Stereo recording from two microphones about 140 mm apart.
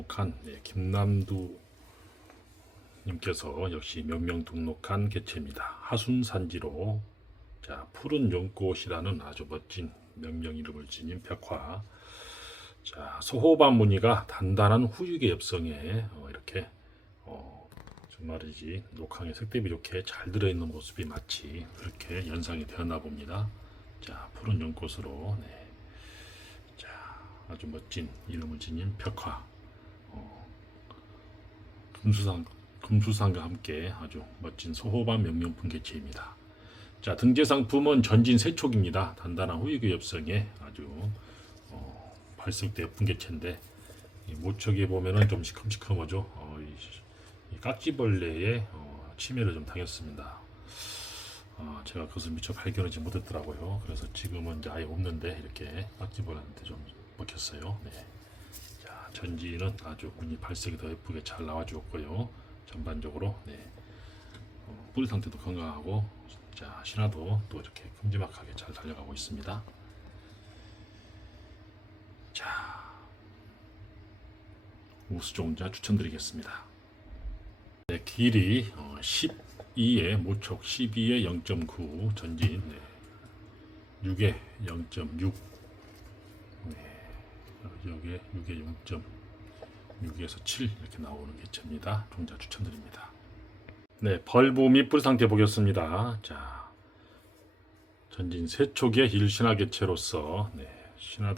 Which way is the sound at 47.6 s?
5° right (ahead or behind).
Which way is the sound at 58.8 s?
5° right (ahead or behind).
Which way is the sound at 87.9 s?
5° right (ahead or behind).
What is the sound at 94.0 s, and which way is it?
Speech, 5° right (ahead or behind).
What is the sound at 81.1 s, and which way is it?
Speech, 5° right (ahead or behind).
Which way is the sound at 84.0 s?
5° right (ahead or behind).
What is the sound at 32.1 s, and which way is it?
Speech, 10° right (ahead or behind).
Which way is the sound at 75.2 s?
5° right (ahead or behind).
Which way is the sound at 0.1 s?
10° right (ahead or behind).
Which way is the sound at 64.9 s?
5° right (ahead or behind).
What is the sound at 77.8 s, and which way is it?
Speech, 5° right (ahead or behind).